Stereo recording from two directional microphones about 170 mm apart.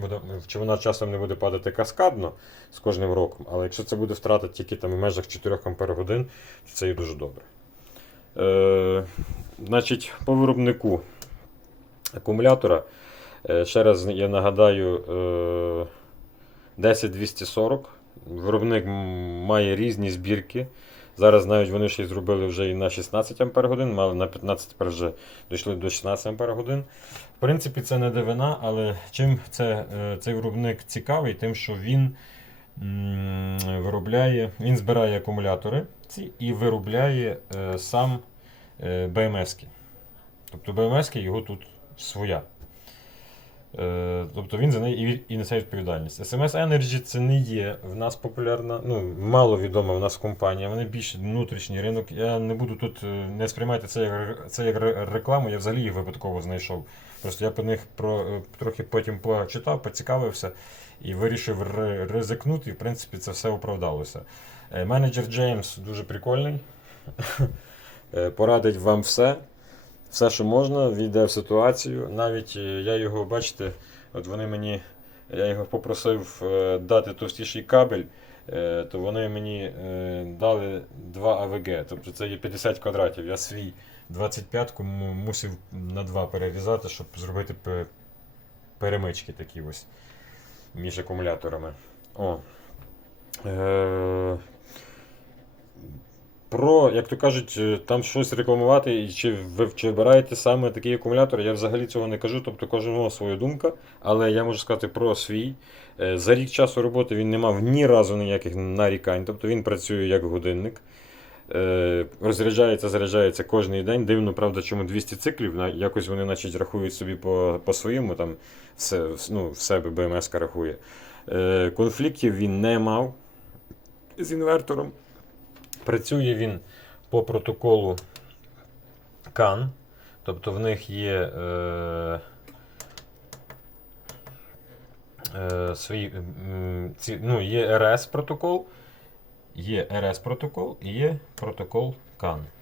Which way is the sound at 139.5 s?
Centre (ahead or behind).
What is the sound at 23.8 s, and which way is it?
Speech, centre (ahead or behind).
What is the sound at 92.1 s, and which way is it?
Speech, centre (ahead or behind).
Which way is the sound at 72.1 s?
15° right (ahead or behind).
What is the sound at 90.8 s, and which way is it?
Speech, 20° left (ahead or behind).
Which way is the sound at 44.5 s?
5° left (ahead or behind).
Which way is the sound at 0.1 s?
15° left (ahead or behind).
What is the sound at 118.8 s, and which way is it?
Speech, centre (ahead or behind).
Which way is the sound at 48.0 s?
15° left (ahead or behind).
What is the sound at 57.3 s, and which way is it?
Speech, 15° left (ahead or behind).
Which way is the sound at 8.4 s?
10° left (ahead or behind).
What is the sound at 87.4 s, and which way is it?
Speech, 20° left (ahead or behind).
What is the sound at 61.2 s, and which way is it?
Speech, 15° left (ahead or behind).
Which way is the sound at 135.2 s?
5° right (ahead or behind).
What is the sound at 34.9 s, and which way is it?
Speech, 10° left (ahead or behind).